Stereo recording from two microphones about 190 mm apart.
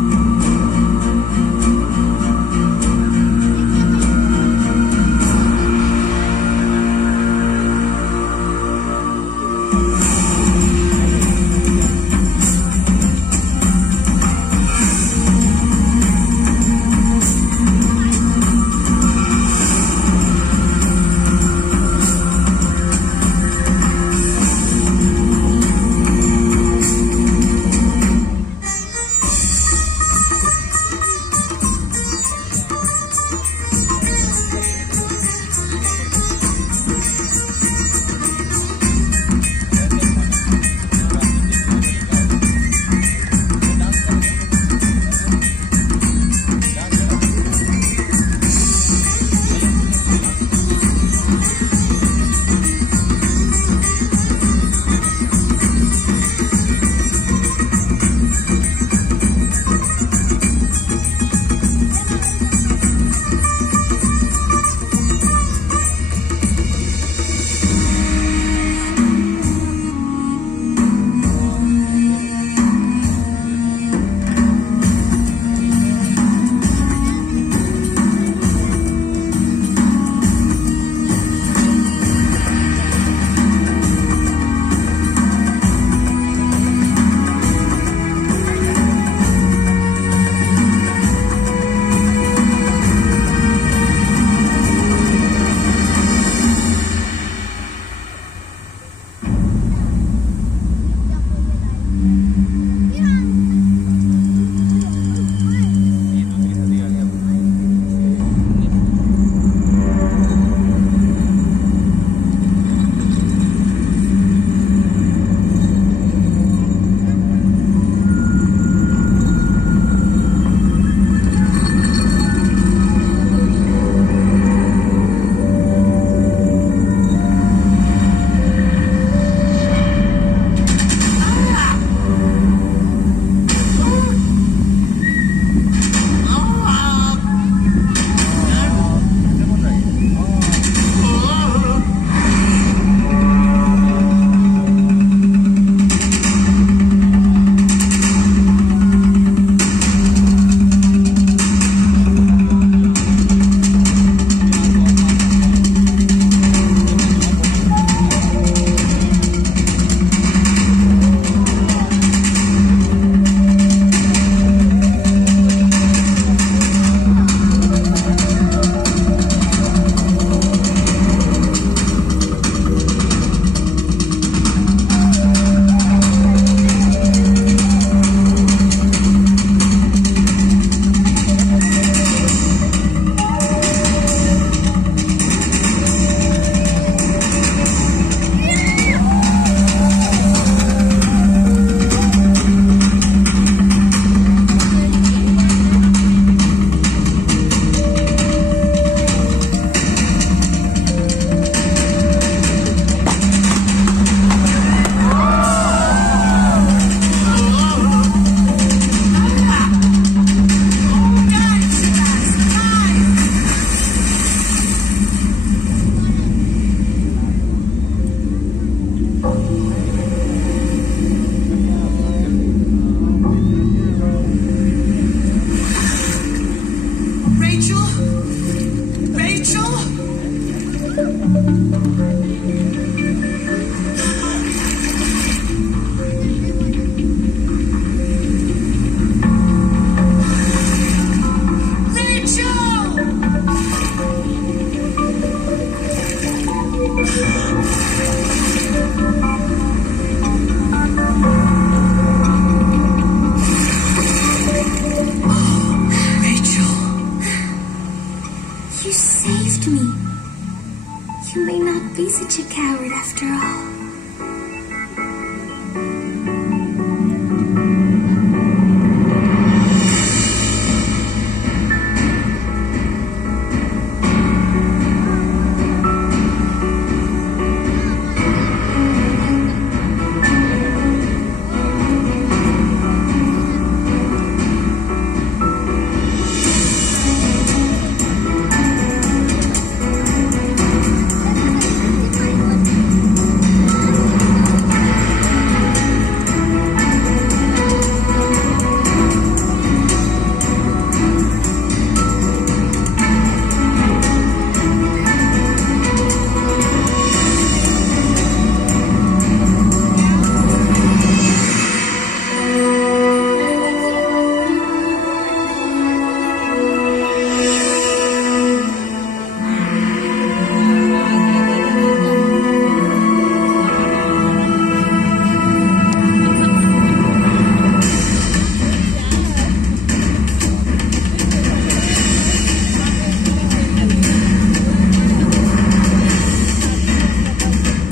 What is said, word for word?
You saved me. You may not be such a coward after all.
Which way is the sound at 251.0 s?
40° left (ahead or behind).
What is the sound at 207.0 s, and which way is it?
Music, 40° left (ahead or behind).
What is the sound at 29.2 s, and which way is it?
Music, 40° left (ahead or behind).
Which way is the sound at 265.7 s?
45° left (ahead or behind).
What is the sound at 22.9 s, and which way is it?
Music, 45° left (ahead or behind).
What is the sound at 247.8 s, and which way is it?
Music, 40° left (ahead or behind).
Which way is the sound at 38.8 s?
40° left (ahead or behind).